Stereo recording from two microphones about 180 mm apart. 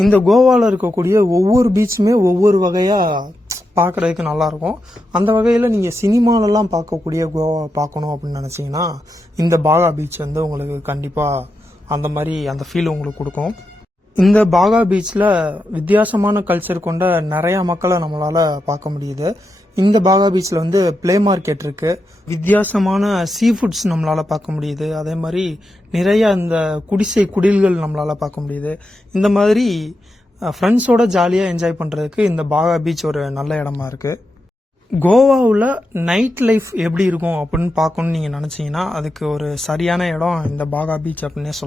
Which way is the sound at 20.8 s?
20° right (ahead or behind).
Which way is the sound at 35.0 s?
Centre (ahead or behind).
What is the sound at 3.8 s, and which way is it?
Speech, 10° right (ahead or behind).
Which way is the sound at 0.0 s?
5° left (ahead or behind).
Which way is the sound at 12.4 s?
Centre (ahead or behind).